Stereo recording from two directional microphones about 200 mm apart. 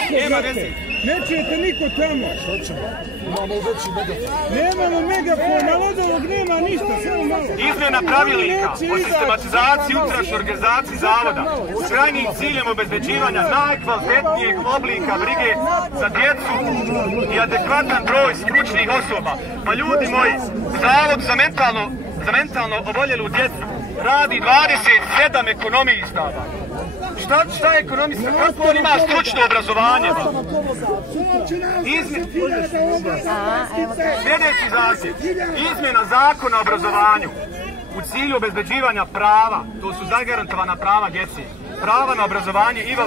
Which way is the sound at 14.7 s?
5° right (ahead or behind).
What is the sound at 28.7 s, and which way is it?
Speech, 5° right (ahead or behind).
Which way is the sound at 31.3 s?
50° right (ahead or behind).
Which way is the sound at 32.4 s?
40° right (ahead or behind).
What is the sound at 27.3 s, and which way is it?
Speech, 10° right (ahead or behind).